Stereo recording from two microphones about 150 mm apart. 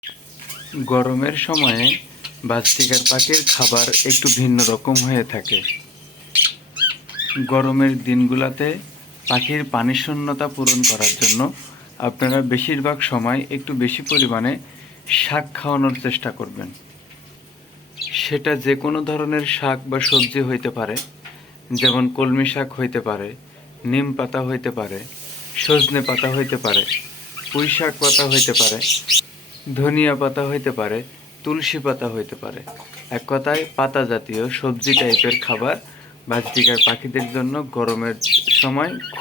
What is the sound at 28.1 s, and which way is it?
Speech, 30° left (ahead or behind).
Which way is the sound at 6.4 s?
10° right (ahead or behind).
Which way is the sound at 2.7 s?
5° right (ahead or behind).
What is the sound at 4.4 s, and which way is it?
Speech, 20° left (ahead or behind).